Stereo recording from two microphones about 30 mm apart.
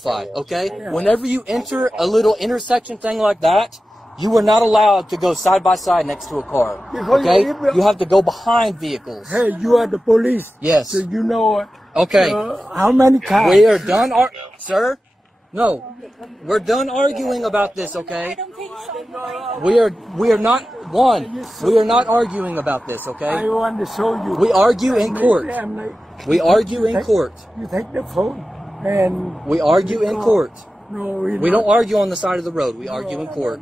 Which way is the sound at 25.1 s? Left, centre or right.
Right.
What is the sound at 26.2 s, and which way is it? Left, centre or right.
Speech, centre.